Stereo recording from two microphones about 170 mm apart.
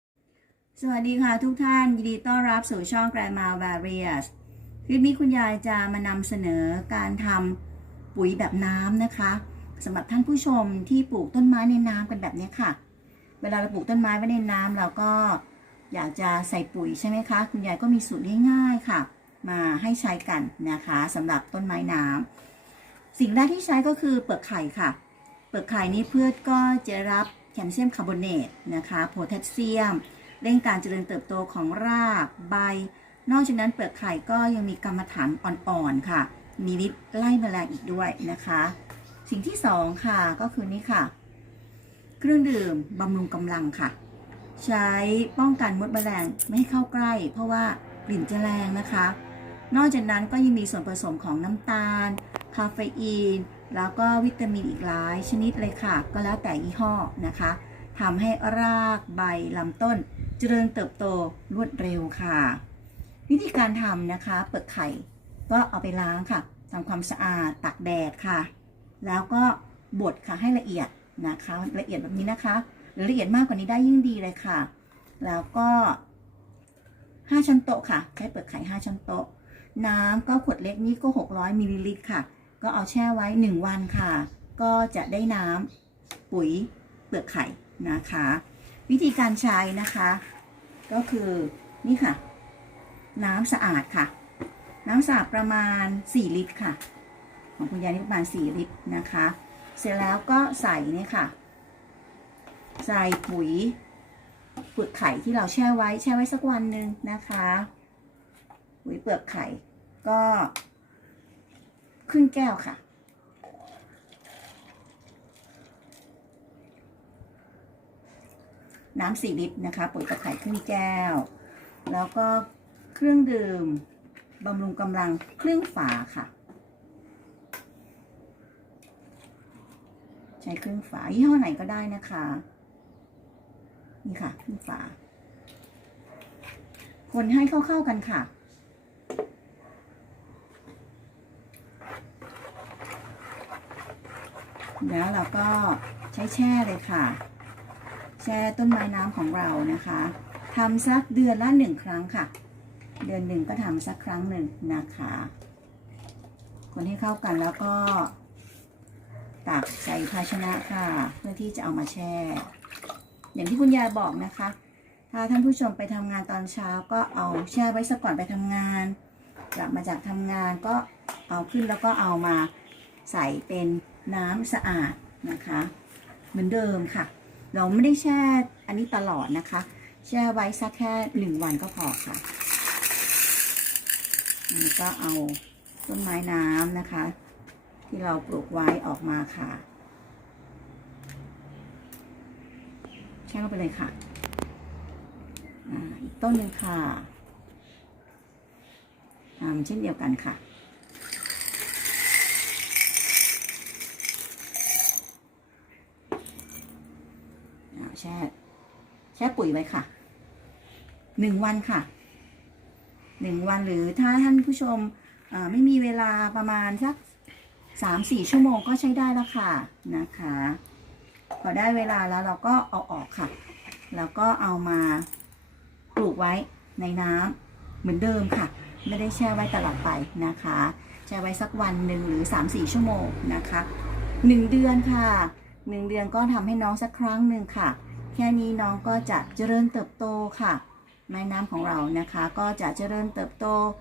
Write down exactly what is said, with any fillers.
สวัสดีค่ะทุกท่านยินดีต้อนรับสู่ช่อง Grandma Various คลิปนี้คุณยายจะมานำเสนอการทำปุ๋ยแบบน้ำนะคะสำหรับท่านผู้ชมที่ปลูกต้นไม้ในน้ำกันแบบนี้ค่ะเวลาเราปลูกต้นไม้ไว้ในน้ำเราก็อยากจะใส่ปุ๋ยใช่ไหมคะคุณยายก็มีสูตรง่ายๆค่ะมาให้ใช้กันนะคะสำหรับต้นไม้น้ำสิ่งแรกที่ใช้ก็คือเปลือกไข่ค่ะเปลือกไข่นี้พืชก็จะรับแคลเซียมคาร์บอเนตนะคะโพแทสเซียมเร่งการเจริญเติบโตของรากใบนอกจากนั้นเปลือกไข่ก็ยังมีกรรมฐานอ่อนๆค่ะมีฤทธิ์ไล่แมลงอีกด้วยนะคะสิ่งที่สองค่ะก็คือนี่ค่ะเครื่องดื่มบำรุงกำลังค่ะใช้ป้องกันมดแมลงไม่ให้เข้าใกล้เพราะว่ากลิ่นจะแรงนะคะนอกจากนั้นก็ยังมีส่วนผสมของน้ำตาลคาเฟอีนแล้วก็วิตามินอีกหลายชนิดเลยค่ะก็แล้วแต่ยี่ห้อนะคะทำให้รากใบลำต้นเจริญเติบโตรวดเร็วค่ะวิธีการทำนะคะเปลือกไข่ก็เอาไปล้างค่ะทำความสะอาดตากแดดค่ะแล้วก็บดค่ะให้ละเอียดนะคะละเอียดแบบนี้นะคะหรือละเอียดมากกว่านี้ได้ยิ่งดีเลยค่ะแล้วก็ห้าช้อนโต๊ะค่ะใช้เปลือกไข่ห้าช้อนโต๊ะน้ำก็ขวดเล็กนี้ก็หกร้อยมิลลิลิตรค่ะก็เอาแช่ไว้หนึ่งวันค่ะก็จะได้น้ำปุ๋ยเปลือกไข่นะคะวิธีการใช้นะคะก็คือนี่ค่ะน้ำสะอาดค่ะน้ำสะอาดประมาณสี่ลิตรค่ะของคุณยายนี่ประมาณสี่ลิตรนะคะเสร็จแล้วก็ใส่นี่ค่ะใส่ปุ๋ยเปลือกไข่ที่เราแช่ไว้แช่ไว้สักวันหนึ่งนะคะปุ๋ยเปลือกไข่ก็ครึ่งแก้วค่ะน้ำสี่ลิตรนะคะปุ๋ยเปลือกไข่ครึ่งแก้วแล้วก็เครื่องดื่มบำรุงกำลังครึ่งฝาค่ะใช้ครึ่งฝายี่ห้อไหนก็ได้นะคะนี่ค่ะครึ่งฝาคนให้เข้าๆกันค่ะแล้วเราก็ใช้แช่เลยค่ะแช่ต้นไม้น้ำของเรานะคะทำสักเดือนละหนึ่งครั้งค่ะเดือนหนึ่งก็ทำสักครั้งหนึ่งนะคะคนให้เข้ากันแล้วก็ตักใส่ภาชนะค่ะเพื่อที่จะเอามาแช่อย่างที่คุณยายบอกนะคะถ้าท่านผู้ชมไปทำงานตอนเช้าก็เอาแช่ไว้สักก่อนไปทำงานกลับมาจากทำงานก็เอาขึ้นแล้วก็เอามาใส่เป็นน้ำสะอาดนะคะเหมือนเดิมค่ะเราไม่ได้แช่อันนี้ตลอดนะคะแช่ไว้สักแค่หนึ่งวันก็พอค่ะนี่ก็เอาต้นไม้น้ำนะคะที่เราปลูกไว้ออกมาค่ะแช่ลงไปเลยค่ะอ่าอีกต้นหนึ่งค่ะทำเช่นเดียวกันค่ะแช่แช่ปุ๋ยไว้ค่ะหนึ่งวันค่ะหนึ่งวันหรือถ้าท่านผู้ชมไม่มีเวลาประมาณสักสามสี่ชั่วโมงก็ใช้ได้แล้วค่ะนะคะพอได้เวลาแล้วเราก็เอาออกค่ะแล้วก็เอามาปลูกไว้ในน้ำเหมือนเดิมค่ะไม่ได้แช่ไว้ตลอดไปนะคะแช่ไว้สักวันหนึ่งหรือสามสี่ชั่วโมงนะคะหนึ่งเดือนค่ะหนึ่งเดือนก็ทำให้น้องสักครั้งหนึ่งค่ะแค่นี้น้องก็จะเจริญเติบโตค่ะไม้น้ำของเรานะคะก็จะเจริญเติบโต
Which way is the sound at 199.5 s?
45° right (ahead or behind).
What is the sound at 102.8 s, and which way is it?
A woman's voice, 45° right (ahead or behind).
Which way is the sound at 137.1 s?
45° right (ahead or behind).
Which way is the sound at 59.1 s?
50° right (ahead or behind).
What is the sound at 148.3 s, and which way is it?
Speech, 40° right (ahead or behind).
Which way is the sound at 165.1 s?
40° right (ahead or behind).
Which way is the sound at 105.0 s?
40° right (ahead or behind).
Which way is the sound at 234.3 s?
45° right (ahead or behind).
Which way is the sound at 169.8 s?
40° right (ahead or behind).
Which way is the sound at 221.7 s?
45° right (ahead or behind).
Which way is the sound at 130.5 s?
40° right (ahead or behind).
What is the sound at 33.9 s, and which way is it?
A woman's voice, 50° right (ahead or behind).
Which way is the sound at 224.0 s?
40° right (ahead or behind).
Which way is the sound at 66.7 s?
45° right (ahead or behind).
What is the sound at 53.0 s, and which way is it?
Speech, 90° right.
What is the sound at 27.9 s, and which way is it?
Speech, 65° right (ahead or behind).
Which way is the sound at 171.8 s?
40° right (ahead or behind).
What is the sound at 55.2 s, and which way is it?
Speech, 90° right.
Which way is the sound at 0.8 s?
50° right (ahead or behind).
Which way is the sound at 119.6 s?
45° right (ahead or behind).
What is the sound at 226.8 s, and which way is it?
A woman's voice, 40° right (ahead or behind).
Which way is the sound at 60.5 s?
90° right.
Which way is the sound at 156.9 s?
40° right (ahead or behind).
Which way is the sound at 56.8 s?
35° right (ahead or behind).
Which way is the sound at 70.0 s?
45° right (ahead or behind).